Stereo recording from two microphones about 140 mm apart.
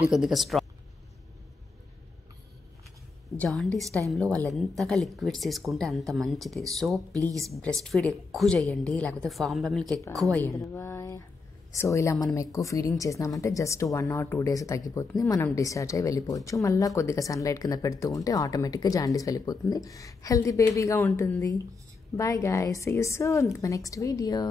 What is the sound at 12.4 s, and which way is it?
Speech, 25° left (ahead or behind).